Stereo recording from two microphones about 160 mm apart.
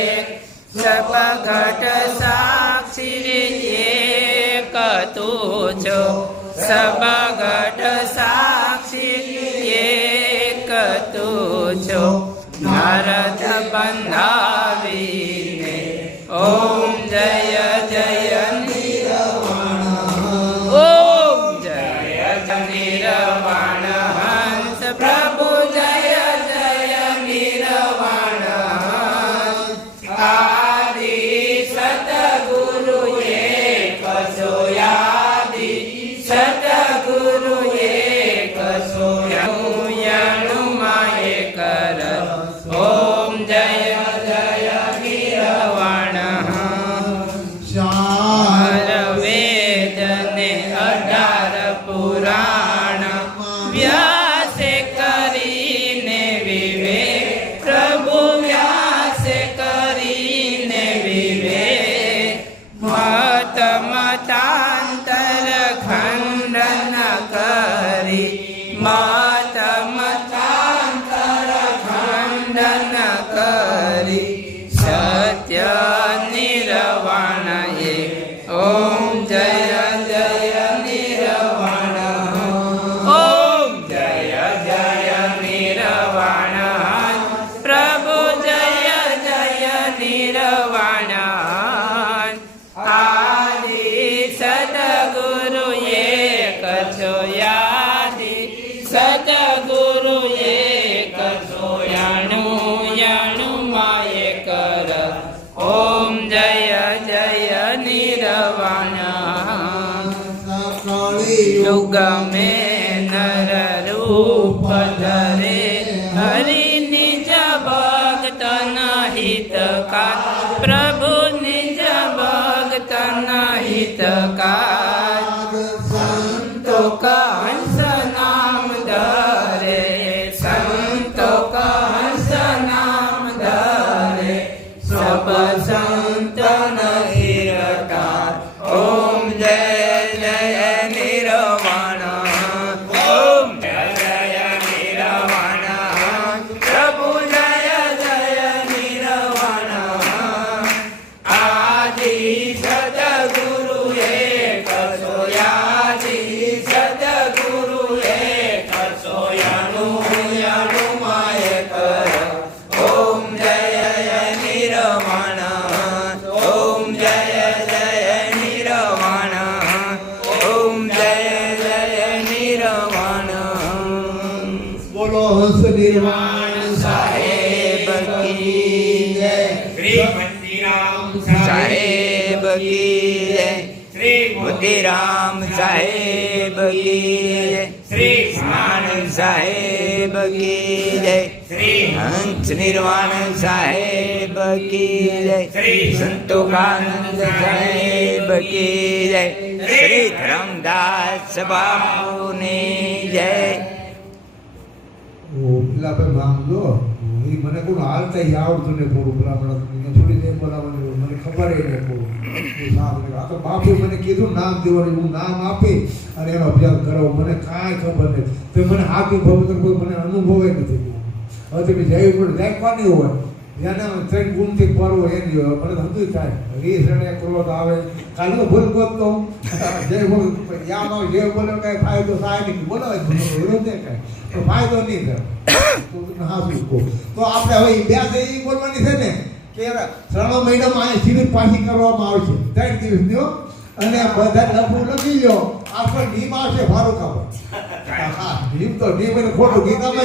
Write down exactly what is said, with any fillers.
સબઘટ સાક્ષી એક તું છો સબઘટ સાક્ષી એક તું છો નારદ બંધાવીને ઓમ જય જય નિર્વાણ ઓમ જય નિર્વાણ હંસ પ્રભુ જય જય નિર્વાણ આદિ સતગુરુ એક સોયાદિ સતગુરુ એક સોયાણુ માએ કર ઓમ જય જય નિર્વાણ ચાર વેદ ને અઢાર પુરાણ વ્યાસે કરીને વિવેક પ્રભુ વ્યાસે કરીને વિવેક મત મતાંતર ખંડન કરી મત મતાંતર ખંડન કરી સત્ય નિર્વાણ એ ઓમ જય જય નિર્વાણ ઓમ જય જય નિર્વાણ પ્રભુ જય જય નિર્વાણ આદિ સદગુરુ એક સોયાદિ સદગુરુ એક સોયાણુ યાણુ માએ કર ઓમ જય જય નિર્વાણ યુગ મે નર રૂપ ધરે હરિ નિજ ભક્ત હિતકાર પ્રભુ નિજ ભક્ત હિતકાર સંતો કંસ નામ ધરે સંતો કંસ નામ ધરે સબ સંતન હિરકાર ઓમ જય જય નિર્વાણ ઓમ જય જય નિર્વાણ પ્રભુ જય જય નિર્વાણ આદિ સદગુરુ એક સોયાદિ સદગુરુ એક સોયાણુ યાણુ માએ કર ઓમ જય જય નિર્વાણ ઓમ જય જય નિર્વાણ ઓમ જય જય નિર્વાણ બોલો હંસ નિર્વાણ સાહેબ કી જય શ્રી મોતીરામ સાહેબ કી જય શ્રી મોતીરામ સાહેબ કી જય શ્રી સ્નાન સાહેબ કી જય શ્રી હંસ નિર્વાણ સાહેબ કી જય શ્રી સંતોકાનંદ સાહેબ કી જય શ્રી ધરમદાસ બાપુની જય પેલા ભાઈ માંગજો એ મને કોઈ હાલતા આવડતું ને થોડું પેલા છોડી દે બોલાવવાનું મને ખબર નહીં થોડું આ તો બાપુ મને કીધું નામ દેવાનું હું નામ આપી અને એનો અભ્યાસ કરાવો મને કાંઈ ખબર નહીં તો મને હાથી ભવતર કોઈ મને અનુભવ નથી હવે તમે જઈ પડે દેખવાની હોય જેના ત્રણ ગુણથી પરવો એની હોય મને બધું થાય રીસ અને ક્રોધ આવે કાલે તો ભૂલ ગોતતો જય બોલ યામાં જે બોલો કાંઈ ફાયદો થાય નહીં બોલો વિરોધ નહીં કાંઈ તો ફાયદો નહીં થાય હા શું કહું તો આપણે હવે બે એ બોલવાની છે ને કે ત્રણ મહિનામાં આ શિબિર પાછી કરવામાં આવશે ત્રણ દિવસની અને બધા લખવું લખી લો આપણે નીમ આવશે ફારૂક હા નીમ તો નીમ ખોટું ગીતામાં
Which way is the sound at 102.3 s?
35° right (ahead or behind).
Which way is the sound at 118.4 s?
5° left (ahead or behind).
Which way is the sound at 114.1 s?
10° left (ahead or behind).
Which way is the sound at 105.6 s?
15° right (ahead or behind).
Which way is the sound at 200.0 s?
15° left (ahead or behind).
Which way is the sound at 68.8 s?
25° left (ahead or behind).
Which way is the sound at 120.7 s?
10° left (ahead or behind).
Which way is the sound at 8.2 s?
20° left (ahead or behind).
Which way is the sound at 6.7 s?
10° left (ahead or behind).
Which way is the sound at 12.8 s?
10° left (ahead or behind).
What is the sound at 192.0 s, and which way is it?
Speech, 5° left (ahead or behind).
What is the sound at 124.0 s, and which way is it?
Mantra, 15° left (ahead or behind).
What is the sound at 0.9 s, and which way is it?
Music, 15° left (ahead or behind).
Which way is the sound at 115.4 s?
15° left (ahead or behind).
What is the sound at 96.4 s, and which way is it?
Chant, 10° right (ahead or behind).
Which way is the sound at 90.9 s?
10° left (ahead or behind).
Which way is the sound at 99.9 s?
35° right (ahead or behind).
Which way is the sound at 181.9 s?
5° left (ahead or behind).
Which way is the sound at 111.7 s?
20° left (ahead or behind).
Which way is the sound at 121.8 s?
15° left (ahead or behind).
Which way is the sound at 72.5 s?
20° left (ahead or behind).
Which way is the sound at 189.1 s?
15° left (ahead or behind).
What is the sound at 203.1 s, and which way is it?
Mantra, 10° left (ahead or behind).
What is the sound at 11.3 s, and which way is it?
Music, 5° left (ahead or behind).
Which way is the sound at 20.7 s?
Centre (ahead or behind).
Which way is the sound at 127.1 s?
20° left (ahead or behind).